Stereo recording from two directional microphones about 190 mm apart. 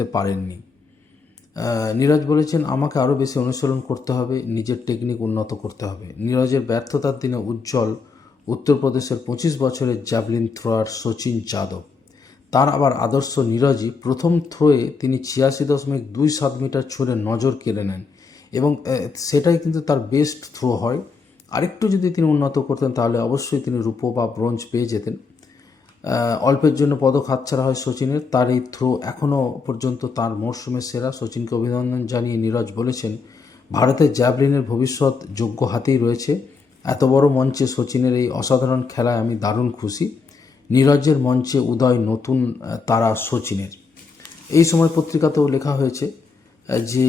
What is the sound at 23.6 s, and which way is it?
Speech, 15° left (ahead or behind).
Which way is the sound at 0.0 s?
20° left (ahead or behind).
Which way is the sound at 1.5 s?
20° left (ahead or behind).